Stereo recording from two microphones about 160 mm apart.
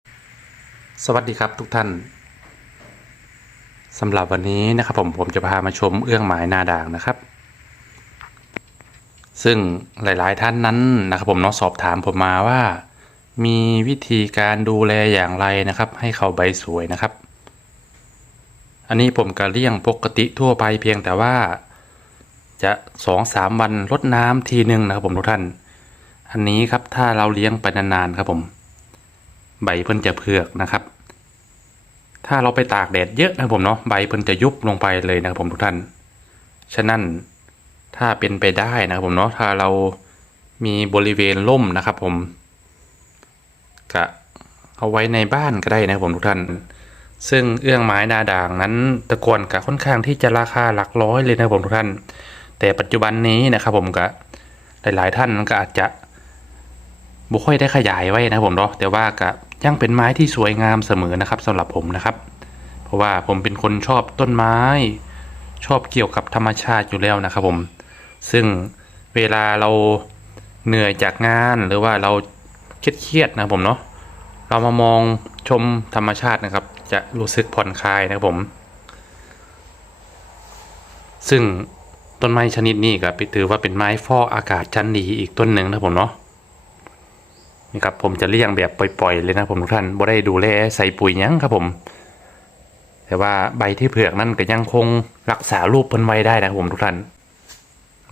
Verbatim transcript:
สวัสดีครับทุกท่านสำหรับวันนี้นะครับผมผมจะพามาชมเอื้องหมายนาด่างนะครับซึ่งหลายๆท่านนั้นนะครับผมเนาะสอบถามผมมาว่ามีวิธีการดูแลอย่างไรนะครับให้เขาใบสวยนะครับอันนี้ผมก็เลี้ยงปกติทั่วไปเพียงแต่ว่าจะ สองถึงสาม วันรดน้ำทีนึงนะครับผมทุกท่านอันนี้ครับถ้าเราเลี้ยงไปนานๆครับผมใบเพิ่นจะเผือกนะครับถ้าเราไปตากแดดเยอะนะครับผมเนาะใบเพิ่นจะยุบลงไปเลยนะครับผมทุกท่านฉะนั้นถ้าเป็นไปได้นะครับผมเนาะถ้าเรามีบริเวณร่มนะครับผมก็เอาไว้ในบ้านก็ได้นะครับผมทุกท่านซึ่งเอื้องไม้นาด่างนั้นตะกอนก็ค่อนข้างที่จะราคาหลักร้อยเลยนะครับผมทุกท่านแต่ปัจจุบันนี้นะครับผมก็หลายๆท่านก็อาจจะบุค่อยได้ขยายไว้นะครับผมเนาะแต่ว่าก็ยังเป็นไม้ที่สวยงามเสมอนะครับสำหรับผมนะครับเพราะว่าผมเป็นคนชอบต้นไม้ชอบเกี่ยวกับธรรมชาติอยู่แล้วนะครับผมซึ่งเวลาเราเหนื่อยจากงานหรือว่าเราเครียดๆนะครับผมเนาะเรามามองชมธรรมชาตินะครับจะรู้สึกผ่อนคลายนะครับผมซึ่งต้นไม้ชนิดนี้ก็ถือว่าเป็นไม้ฟอกอากาศชั้นดีอีกต้นหนึ่งนะครับผมเนาะนี่ครับผมจะเลี้ยงแบบปล่อยๆเลยนะผมทุกท่านบ่ได้ดูแลใส่ปุ๋ยยังครับผมแต่ว่าใบที่เผือกนั่นก็ยังคงรักษารูปเพิ่นไว้ได้นะครับผมทุกท่าน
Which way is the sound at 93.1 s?
15° left (ahead or behind).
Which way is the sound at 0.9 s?
20° right (ahead or behind).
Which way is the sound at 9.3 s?
Centre (ahead or behind).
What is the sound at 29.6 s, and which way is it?
Speech, 5° left (ahead or behind).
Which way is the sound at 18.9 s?
5° left (ahead or behind).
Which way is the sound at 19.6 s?
5° left (ahead or behind).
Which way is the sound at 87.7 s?
10° left (ahead or behind).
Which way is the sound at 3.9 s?
15° right (ahead or behind).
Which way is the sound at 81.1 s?
Centre (ahead or behind).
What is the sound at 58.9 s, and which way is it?
Speech, centre (ahead or behind).